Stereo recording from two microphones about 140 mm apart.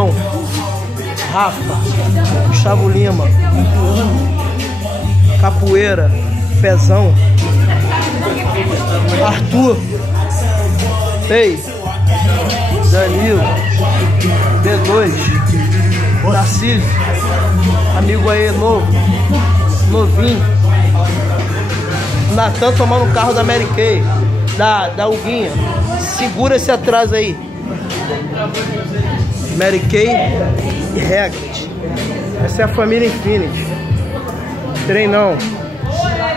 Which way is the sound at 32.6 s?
15° right (ahead or behind).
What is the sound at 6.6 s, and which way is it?
Speech, 15° right (ahead or behind).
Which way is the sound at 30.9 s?
20° right (ahead or behind).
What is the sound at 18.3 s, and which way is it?
Speech, 10° right (ahead or behind).